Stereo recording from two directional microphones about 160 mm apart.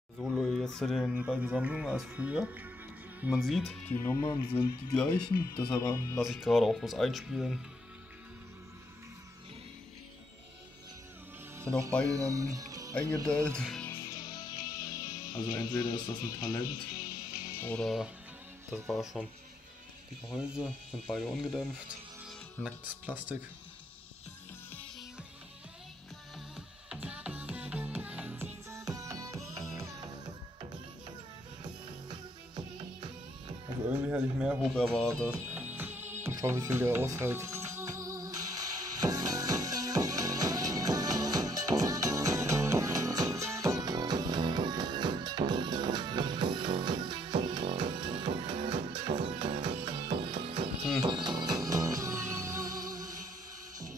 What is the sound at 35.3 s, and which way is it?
Music, 10° right (ahead or behind).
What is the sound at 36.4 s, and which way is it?
Speech, 15° right (ahead or behind).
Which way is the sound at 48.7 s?
50° right (ahead or behind).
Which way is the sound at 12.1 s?
20° right (ahead or behind).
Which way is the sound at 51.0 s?
25° right (ahead or behind).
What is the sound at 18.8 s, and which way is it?
Speech, centre (ahead or behind).